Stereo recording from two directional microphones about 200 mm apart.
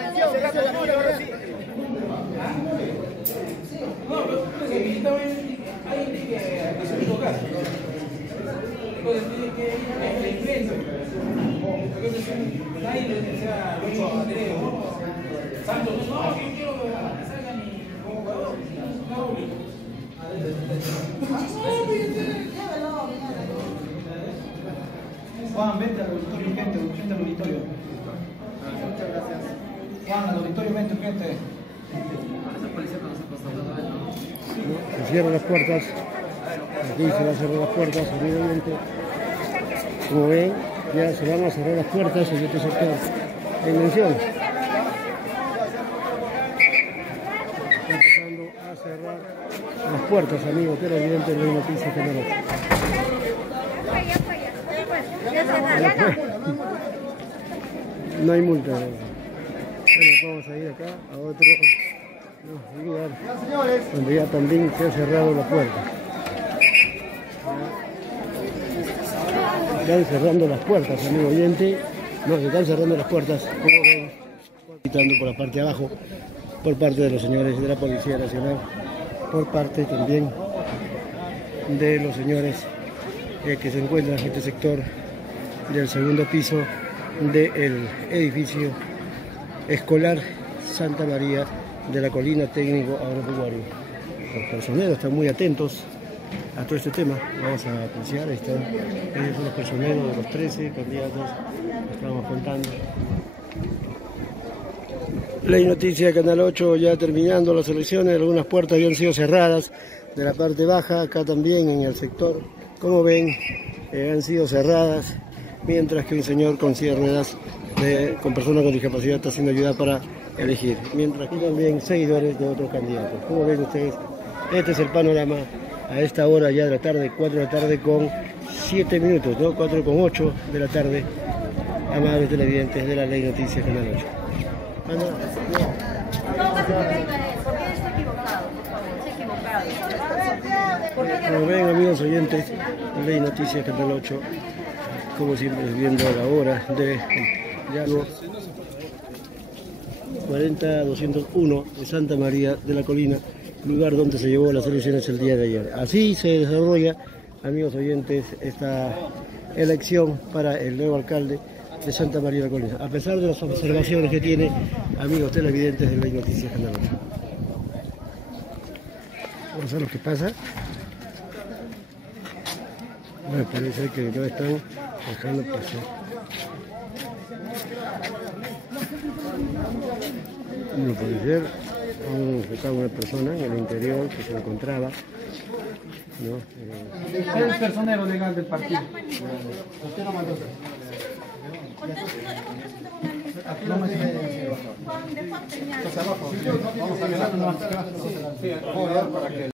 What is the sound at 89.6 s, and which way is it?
Speech, 15° right (ahead or behind).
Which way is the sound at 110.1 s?
20° left (ahead or behind).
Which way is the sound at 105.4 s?
10° left (ahead or behind).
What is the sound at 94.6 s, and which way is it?
Speech, 25° right (ahead or behind).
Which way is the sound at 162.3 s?
20° right (ahead or behind).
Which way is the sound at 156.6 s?
10° right (ahead or behind).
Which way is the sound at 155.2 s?
15° right (ahead or behind).